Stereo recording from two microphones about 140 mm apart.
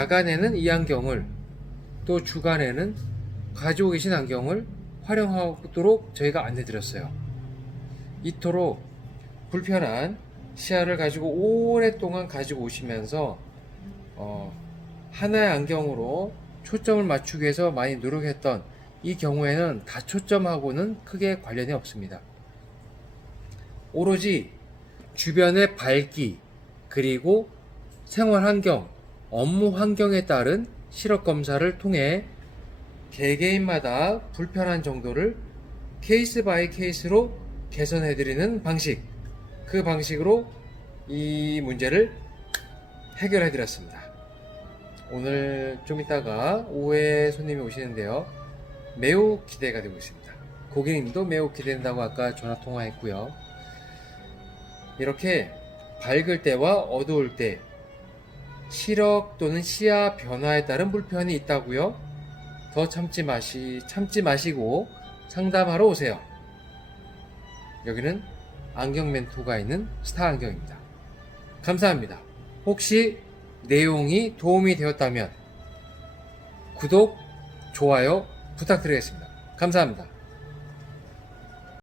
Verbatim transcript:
야간에는 이 안경을, 또 주간에는 가지고 계신 안경을 활용하도록 저희가 안내드렸어요. 이토록 불편한 시야를 가지고 오랫동안 가지고 오시면서 어, 하나의 안경으로 초점을 맞추기 위해서 많이 노력했던 이 경우에는 다초점하고는 크게 관련이 없습니다. 오로지 주변의 밝기, 그리고 생활 환경, 업무 환경에 따른 시력 검사를 통해 개개인마다 불편한 정도를 케이스 바이 케이스로 개선해드리는 방식, 그 방식으로 이 문제를 해결해드렸습니다. 오늘 좀 이따가 오후에 손님이 오시는데요, 매우 기대가 되고 있습니다. 고객님도 매우 기대된다고 아까 전화통화했고요. 이렇게 밝을 때와 어두울 때 시력 또는 시야 변화에 따른 불편이 있다고요? 더 참지 마시, 참지 마시고 상담하러 오세요. 여기는 안경 멘토가 있는 스타 안경입니다. 감사합니다. 혹시 내용이 도움이 되었다면 구독, 좋아요 부탁드리겠습니다. 감사합니다.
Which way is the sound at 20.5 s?
5° left (ahead or behind).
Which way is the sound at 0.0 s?
Centre (ahead or behind).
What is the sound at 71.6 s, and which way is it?
Speech, 5° left (ahead or behind).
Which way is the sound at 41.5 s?
5° left (ahead or behind).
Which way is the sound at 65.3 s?
5° left (ahead or behind).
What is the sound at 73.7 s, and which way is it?
Speech, 5° left (ahead or behind).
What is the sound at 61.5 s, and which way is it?
Speech, 5° left (ahead or behind).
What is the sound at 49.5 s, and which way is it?
Speech, 5° left (ahead or behind).